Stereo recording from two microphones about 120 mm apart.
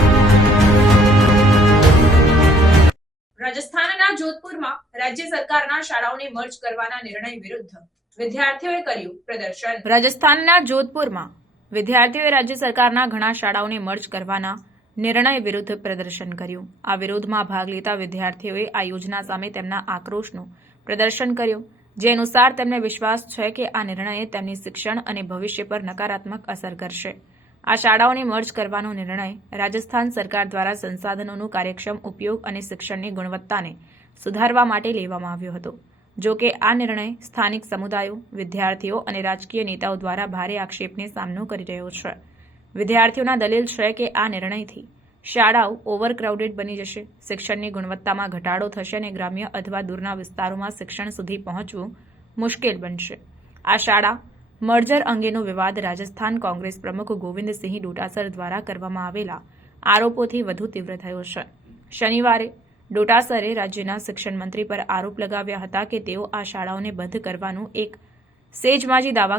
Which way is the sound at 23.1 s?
20° right (ahead or behind).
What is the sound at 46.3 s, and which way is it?
A woman's voice, 20° right (ahead or behind).